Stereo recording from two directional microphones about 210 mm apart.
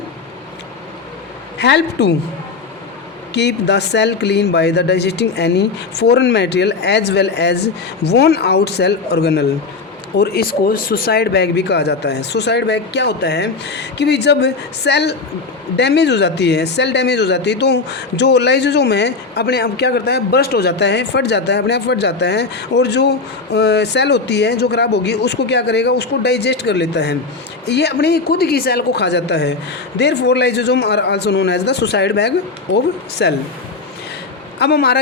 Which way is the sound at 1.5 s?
55° left (ahead or behind).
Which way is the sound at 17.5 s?
55° left (ahead or behind).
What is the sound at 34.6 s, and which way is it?
Speech, 50° left (ahead or behind).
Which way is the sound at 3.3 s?
55° left (ahead or behind).